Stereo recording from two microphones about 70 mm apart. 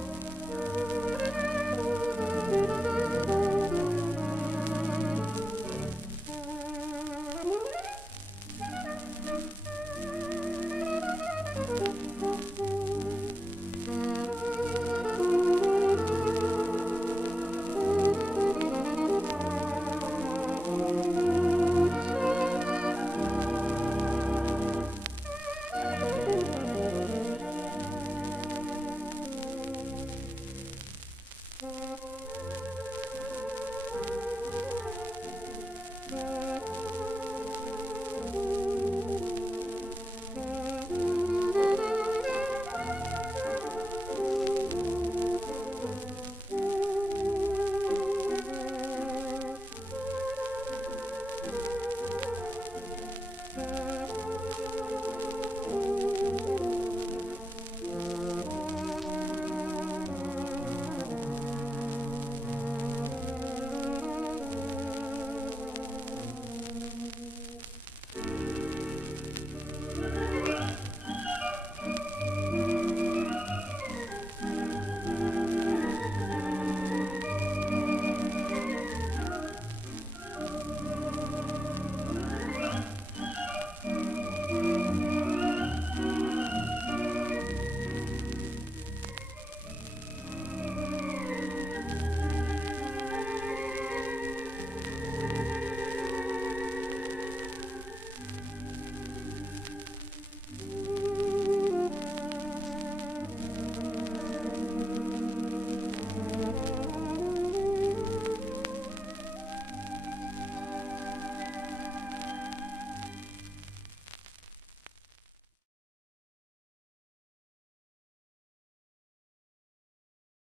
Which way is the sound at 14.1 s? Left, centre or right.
Centre.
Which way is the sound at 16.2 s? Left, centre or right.
Centre.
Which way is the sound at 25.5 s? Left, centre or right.
Centre.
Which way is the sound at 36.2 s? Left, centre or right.
Centre.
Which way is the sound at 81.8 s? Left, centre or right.
Centre.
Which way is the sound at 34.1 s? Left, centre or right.
Centre.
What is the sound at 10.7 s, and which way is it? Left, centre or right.
Music, centre.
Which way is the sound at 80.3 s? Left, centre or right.
Centre.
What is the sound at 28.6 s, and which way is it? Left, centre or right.
Music, centre.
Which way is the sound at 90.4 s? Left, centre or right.
Centre.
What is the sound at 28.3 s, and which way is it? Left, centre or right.
Organ, right.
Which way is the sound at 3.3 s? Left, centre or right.
Centre.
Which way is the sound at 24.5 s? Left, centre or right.
Centre.